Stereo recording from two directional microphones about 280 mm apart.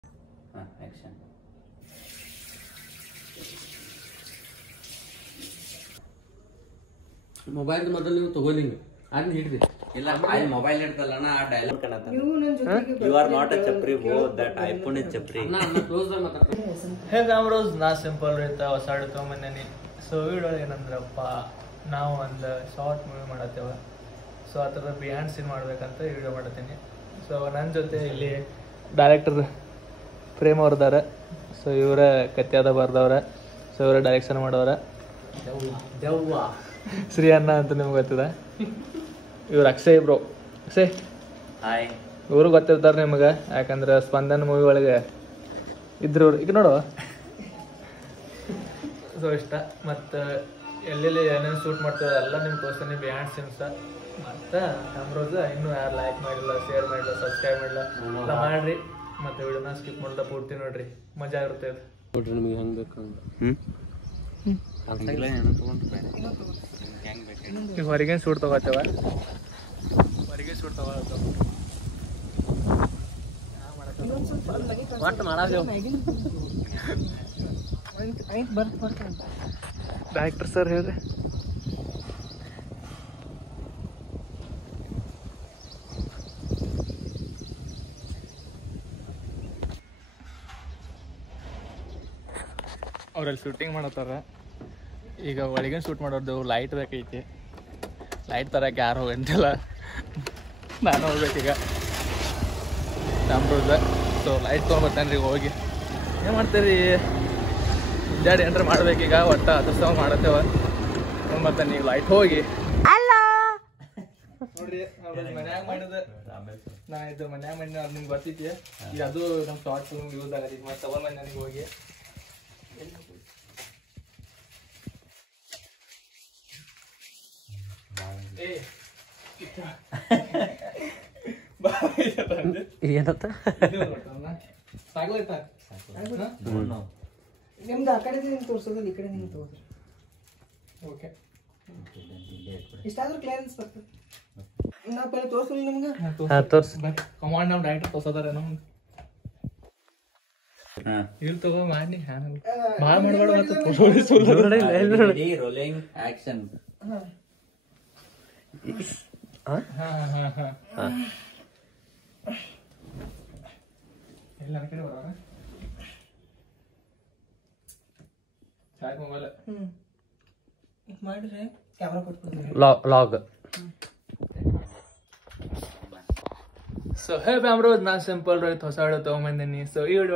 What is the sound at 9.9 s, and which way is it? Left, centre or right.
A man's voice, left.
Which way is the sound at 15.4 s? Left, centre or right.
Left.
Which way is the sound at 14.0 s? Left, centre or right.
Left.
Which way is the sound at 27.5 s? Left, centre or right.
Centre.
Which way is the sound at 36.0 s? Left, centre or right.
Centre.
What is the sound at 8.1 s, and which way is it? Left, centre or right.
A man's voice, left.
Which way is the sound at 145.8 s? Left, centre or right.
Centre.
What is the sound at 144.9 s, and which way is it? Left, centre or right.
Speech, right.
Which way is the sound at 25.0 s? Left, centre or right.
Centre.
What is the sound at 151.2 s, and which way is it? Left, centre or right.
Speech, left.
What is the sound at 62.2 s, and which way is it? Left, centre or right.
Speech, left.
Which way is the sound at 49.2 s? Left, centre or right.
Centre.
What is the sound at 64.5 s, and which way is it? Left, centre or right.
Speech, left.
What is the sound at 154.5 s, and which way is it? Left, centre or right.
Speech, centre.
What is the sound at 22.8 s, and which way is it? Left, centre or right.
A man's voice, centre.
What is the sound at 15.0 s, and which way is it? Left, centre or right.
A man's voice, centre.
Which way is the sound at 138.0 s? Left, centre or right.
Centre.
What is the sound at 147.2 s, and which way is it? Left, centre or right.
Speech, left.